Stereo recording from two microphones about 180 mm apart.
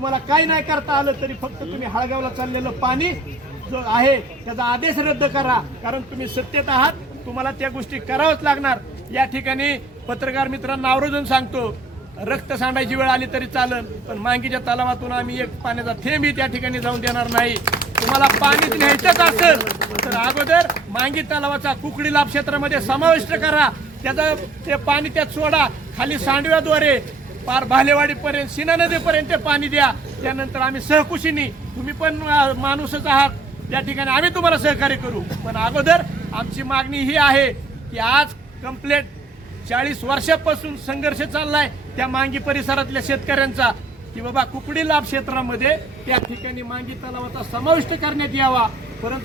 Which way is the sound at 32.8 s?
10° right (ahead or behind).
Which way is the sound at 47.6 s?
25° right (ahead or behind).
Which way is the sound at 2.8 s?
25° right (ahead or behind).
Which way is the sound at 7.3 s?
5° right (ahead or behind).